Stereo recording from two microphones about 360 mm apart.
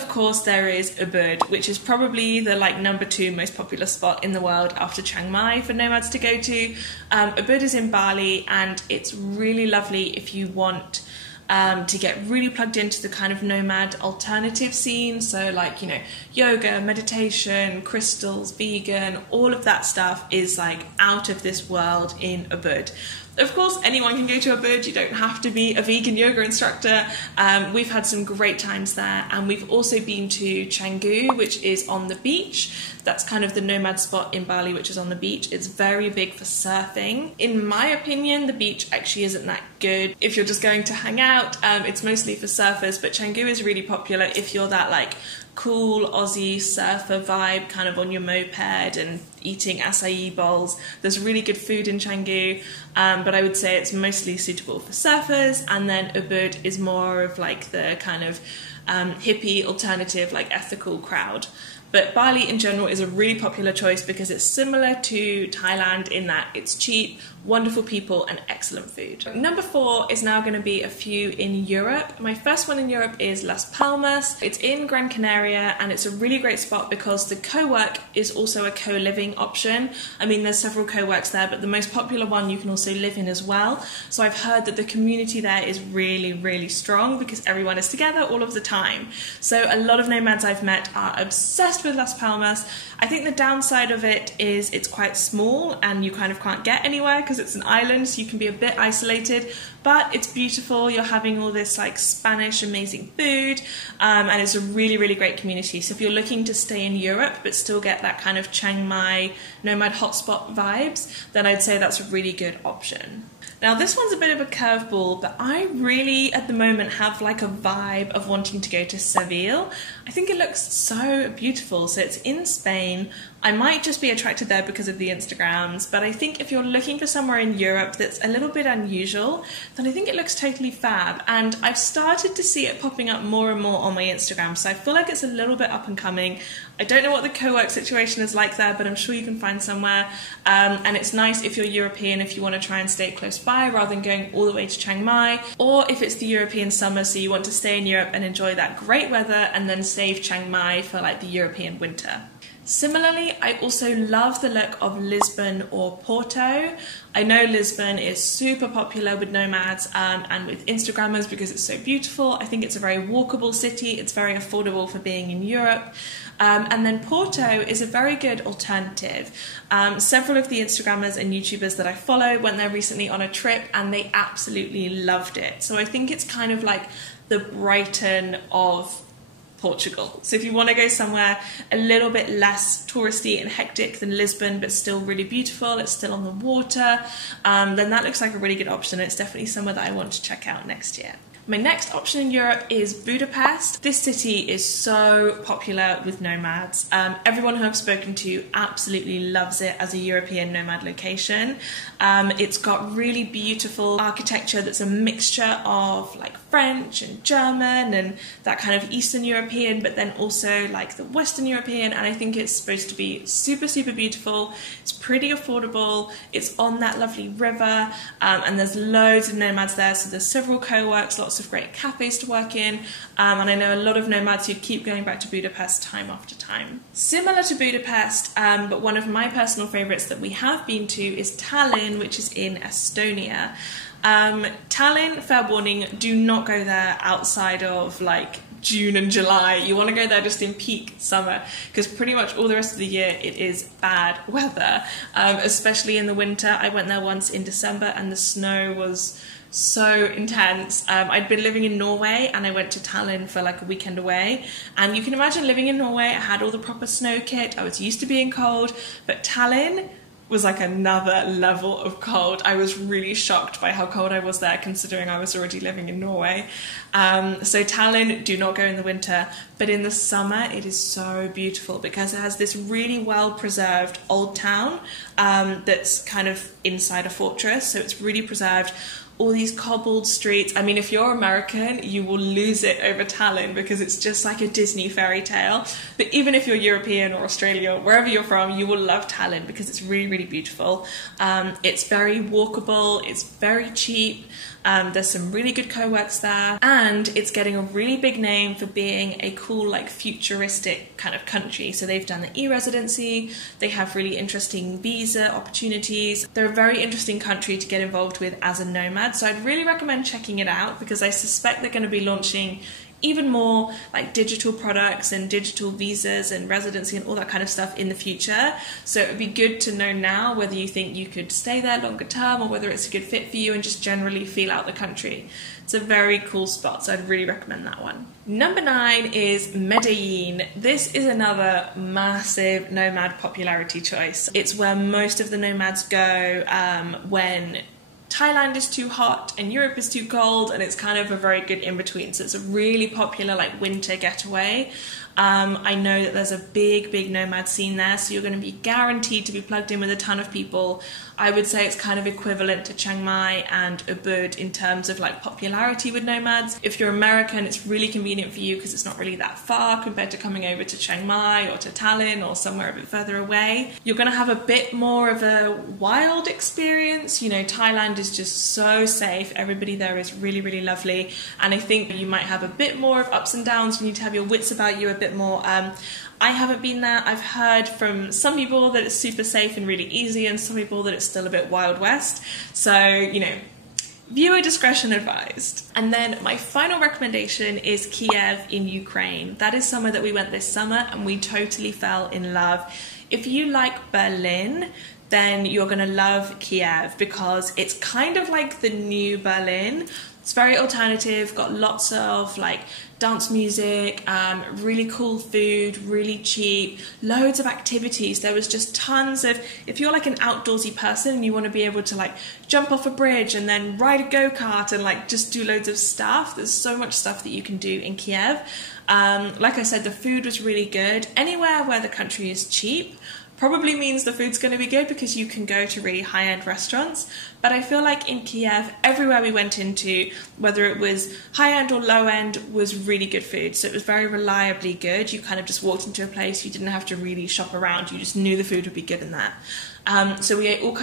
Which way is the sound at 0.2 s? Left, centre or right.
Right.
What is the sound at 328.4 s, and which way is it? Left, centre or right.
A woman's voice, right.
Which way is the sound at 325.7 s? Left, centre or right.
Right.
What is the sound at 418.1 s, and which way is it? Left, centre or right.
Speech, right.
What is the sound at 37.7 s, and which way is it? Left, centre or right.
A woman's voice, right.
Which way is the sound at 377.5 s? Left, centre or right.
Right.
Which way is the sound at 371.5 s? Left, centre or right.
Right.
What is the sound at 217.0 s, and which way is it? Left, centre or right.
A woman's voice, right.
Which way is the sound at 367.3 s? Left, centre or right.
Right.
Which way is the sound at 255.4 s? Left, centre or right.
Right.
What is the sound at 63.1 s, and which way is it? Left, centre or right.
Speech, right.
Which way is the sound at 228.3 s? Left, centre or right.
Right.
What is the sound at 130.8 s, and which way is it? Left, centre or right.
A woman's voice, right.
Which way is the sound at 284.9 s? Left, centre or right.
Right.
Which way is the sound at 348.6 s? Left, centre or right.
Right.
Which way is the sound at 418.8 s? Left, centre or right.
Right.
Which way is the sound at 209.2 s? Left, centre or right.
Right.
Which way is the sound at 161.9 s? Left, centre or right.
Right.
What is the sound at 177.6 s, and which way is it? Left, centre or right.
A woman's voice, right.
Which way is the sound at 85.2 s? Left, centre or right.
Right.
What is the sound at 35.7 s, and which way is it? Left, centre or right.
A woman's voice, right.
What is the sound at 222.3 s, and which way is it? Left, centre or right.
A woman's voice, right.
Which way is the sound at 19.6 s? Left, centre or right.
Right.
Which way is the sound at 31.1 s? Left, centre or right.
Right.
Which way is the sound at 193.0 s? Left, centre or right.
Right.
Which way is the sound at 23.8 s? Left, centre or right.
Right.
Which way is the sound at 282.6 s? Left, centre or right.
Right.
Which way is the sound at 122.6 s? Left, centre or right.
Right.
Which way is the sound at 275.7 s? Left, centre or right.
Right.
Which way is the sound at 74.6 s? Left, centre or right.
Right.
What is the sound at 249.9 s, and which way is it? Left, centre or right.
A woman's voice, right.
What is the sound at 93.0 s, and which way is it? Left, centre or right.
A woman's voice, right.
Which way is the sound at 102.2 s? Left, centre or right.
Right.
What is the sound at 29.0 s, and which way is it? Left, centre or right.
A woman's voice, right.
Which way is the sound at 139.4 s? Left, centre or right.
Right.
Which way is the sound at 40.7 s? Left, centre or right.
Right.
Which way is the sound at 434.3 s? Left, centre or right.
Right.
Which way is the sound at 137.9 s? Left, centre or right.
Right.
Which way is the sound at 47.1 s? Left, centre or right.
Right.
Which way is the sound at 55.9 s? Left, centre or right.
Right.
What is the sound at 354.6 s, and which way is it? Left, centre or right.
Speech, right.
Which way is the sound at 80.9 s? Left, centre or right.
Right.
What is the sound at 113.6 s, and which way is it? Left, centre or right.
A woman's voice, right.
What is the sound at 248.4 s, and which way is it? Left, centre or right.
A woman's voice, right.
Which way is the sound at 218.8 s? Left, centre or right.
Right.